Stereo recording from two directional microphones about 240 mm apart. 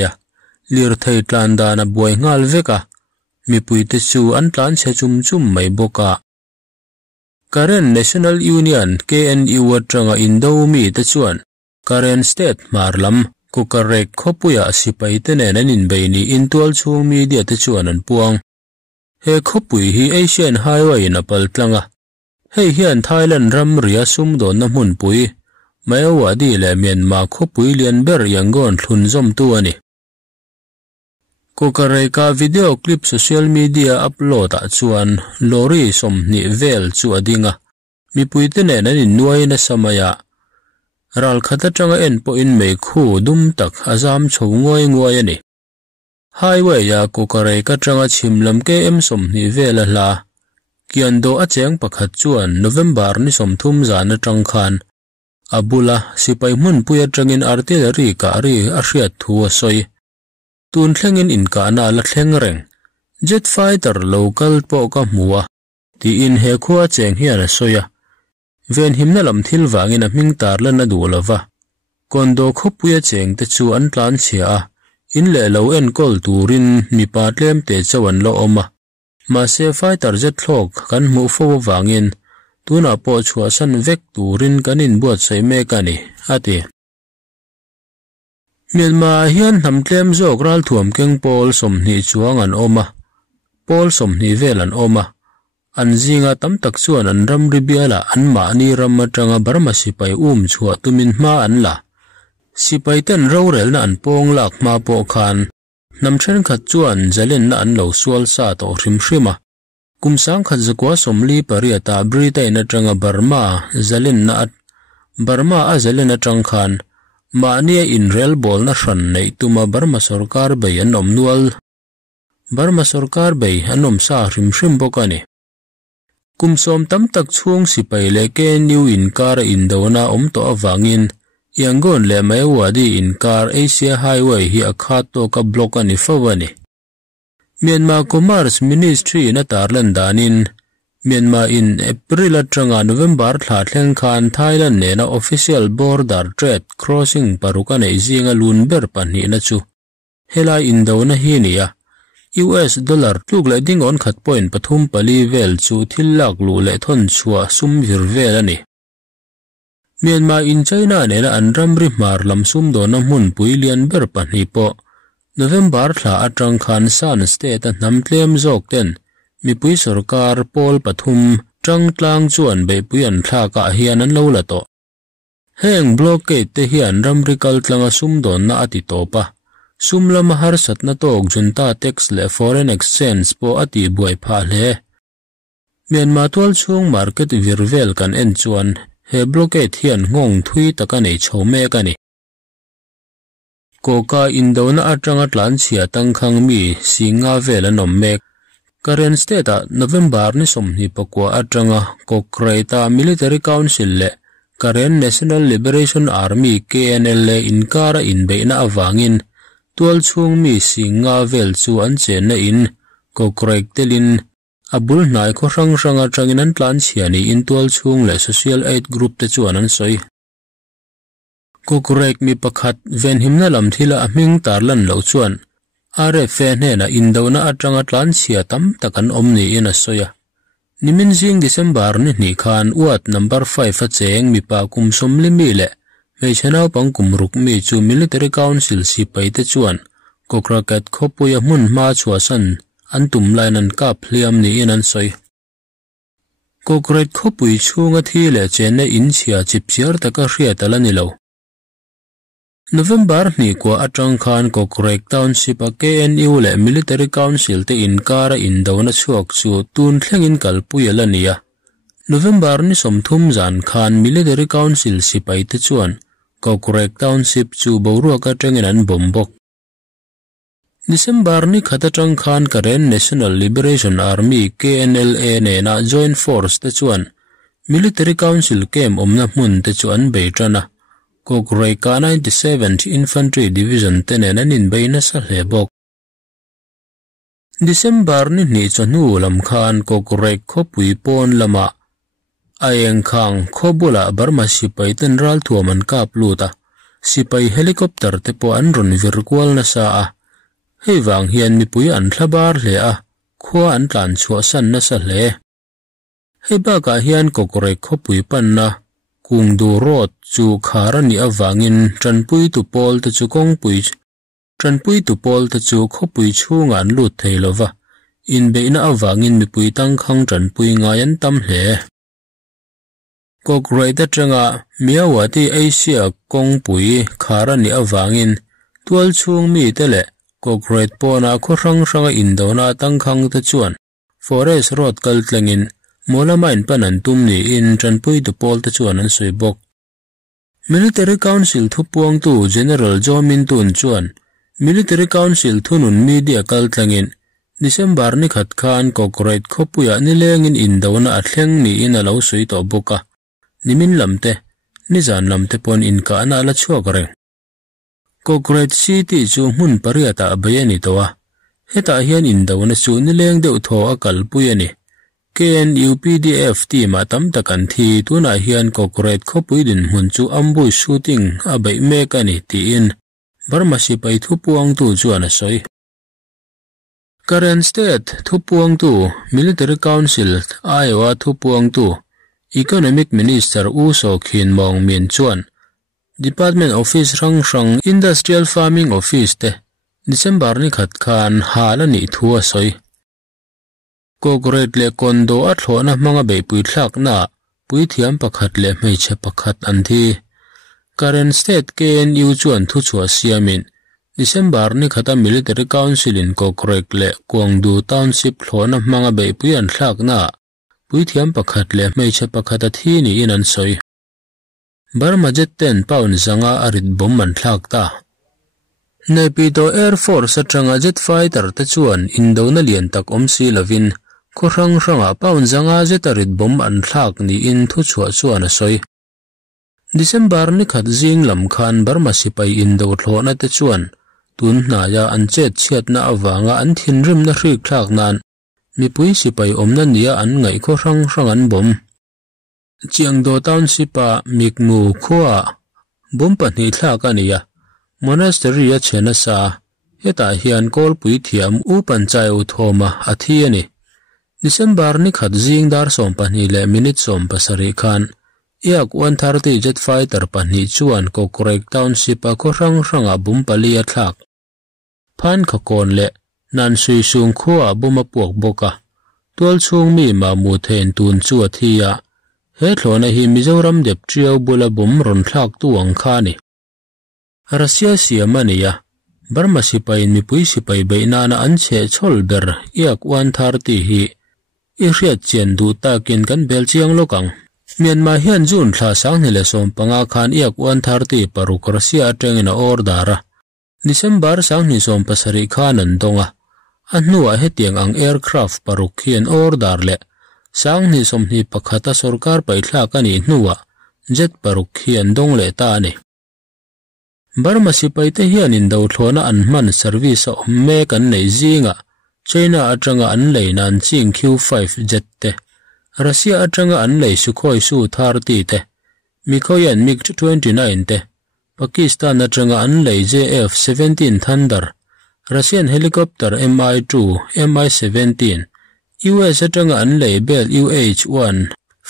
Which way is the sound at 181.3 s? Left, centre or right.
Centre.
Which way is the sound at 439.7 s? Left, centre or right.
Centre.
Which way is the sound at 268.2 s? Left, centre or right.
Centre.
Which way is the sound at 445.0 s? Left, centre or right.
Right.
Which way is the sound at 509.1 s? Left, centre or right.
Centre.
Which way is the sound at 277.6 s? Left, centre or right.
Centre.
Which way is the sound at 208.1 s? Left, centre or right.
Centre.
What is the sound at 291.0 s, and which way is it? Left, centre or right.
Speech, right.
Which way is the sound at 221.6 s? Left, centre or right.
Right.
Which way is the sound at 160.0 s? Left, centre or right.
Centre.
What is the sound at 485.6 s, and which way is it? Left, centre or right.
Speech, centre.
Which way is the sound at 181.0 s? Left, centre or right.
Right.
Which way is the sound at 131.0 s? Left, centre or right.
Centre.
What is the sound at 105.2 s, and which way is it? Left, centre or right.
Speech, centre.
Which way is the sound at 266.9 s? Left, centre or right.
Centre.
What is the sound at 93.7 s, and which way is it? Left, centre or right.
Speech, centre.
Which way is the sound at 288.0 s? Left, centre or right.
Right.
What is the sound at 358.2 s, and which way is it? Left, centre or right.
Speech, centre.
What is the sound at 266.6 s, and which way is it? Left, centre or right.
Speech, right.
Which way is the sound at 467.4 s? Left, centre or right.
Right.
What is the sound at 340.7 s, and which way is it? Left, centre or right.
Speech, centre.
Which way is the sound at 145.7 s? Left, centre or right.
Right.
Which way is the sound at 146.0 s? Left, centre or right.
Centre.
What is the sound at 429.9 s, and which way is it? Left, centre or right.
Speech, centre.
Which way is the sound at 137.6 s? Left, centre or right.
Centre.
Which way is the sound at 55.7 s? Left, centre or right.
Centre.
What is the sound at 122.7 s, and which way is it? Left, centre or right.
Speech, centre.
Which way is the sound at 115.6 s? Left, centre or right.
Centre.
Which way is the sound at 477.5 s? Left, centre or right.
Centre.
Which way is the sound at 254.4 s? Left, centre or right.
Centre.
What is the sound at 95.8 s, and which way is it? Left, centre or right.
Speech, centre.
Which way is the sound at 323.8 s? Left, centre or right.
Centre.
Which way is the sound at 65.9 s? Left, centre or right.
Centre.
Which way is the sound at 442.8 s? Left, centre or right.
Centre.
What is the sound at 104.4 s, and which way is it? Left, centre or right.
Speech, right.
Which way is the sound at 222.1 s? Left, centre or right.
Centre.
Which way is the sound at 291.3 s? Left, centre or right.
Centre.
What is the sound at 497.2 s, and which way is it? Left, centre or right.
Speech, centre.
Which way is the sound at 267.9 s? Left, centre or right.
Right.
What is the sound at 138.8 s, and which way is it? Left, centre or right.
Speech, centre.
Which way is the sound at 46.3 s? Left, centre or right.
Centre.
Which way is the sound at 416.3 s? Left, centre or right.
Right.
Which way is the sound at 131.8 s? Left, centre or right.
Centre.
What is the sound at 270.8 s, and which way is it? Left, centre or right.
Speech, centre.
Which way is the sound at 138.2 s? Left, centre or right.
Right.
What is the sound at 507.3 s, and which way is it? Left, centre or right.
Speech, centre.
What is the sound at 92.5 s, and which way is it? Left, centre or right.
Speech, right.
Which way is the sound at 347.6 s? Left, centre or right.
Centre.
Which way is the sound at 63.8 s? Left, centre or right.
Centre.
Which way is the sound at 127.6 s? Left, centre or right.
Centre.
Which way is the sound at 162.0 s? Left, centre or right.
Centre.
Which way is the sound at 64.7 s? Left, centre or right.
Right.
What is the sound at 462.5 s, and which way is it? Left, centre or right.
Speech, centre.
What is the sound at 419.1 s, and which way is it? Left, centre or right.
Speech, centre.